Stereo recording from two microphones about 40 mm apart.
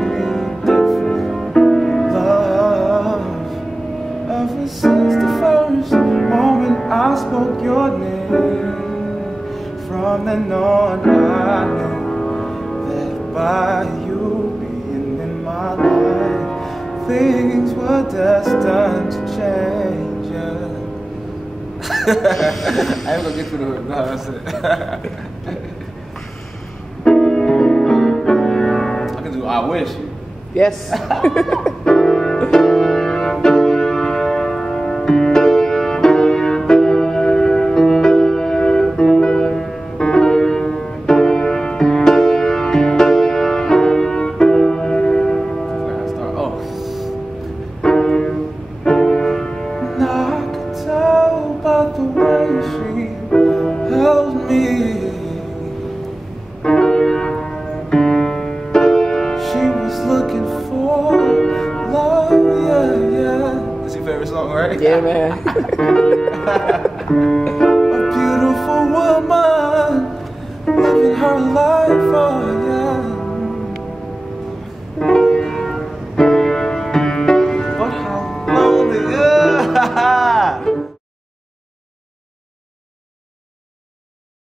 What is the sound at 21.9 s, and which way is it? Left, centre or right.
Speech, centre.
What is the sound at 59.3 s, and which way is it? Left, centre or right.
Music, centre.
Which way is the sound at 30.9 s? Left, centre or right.
Centre.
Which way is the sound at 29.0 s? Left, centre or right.
Centre.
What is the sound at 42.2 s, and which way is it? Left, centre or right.
Music, centre.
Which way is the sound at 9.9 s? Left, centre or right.
Centre.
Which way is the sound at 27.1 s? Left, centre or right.
Centre.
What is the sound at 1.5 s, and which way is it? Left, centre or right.
Music, centre.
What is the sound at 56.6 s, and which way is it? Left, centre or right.
Music, centre.